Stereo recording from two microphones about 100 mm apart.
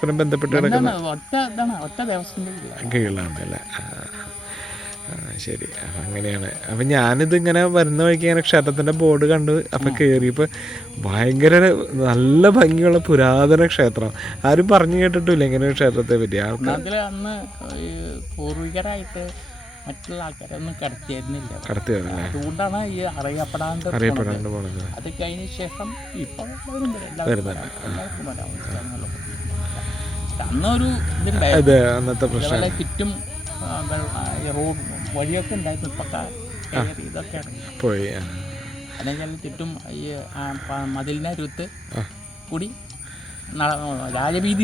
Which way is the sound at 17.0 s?
70° left (ahead or behind).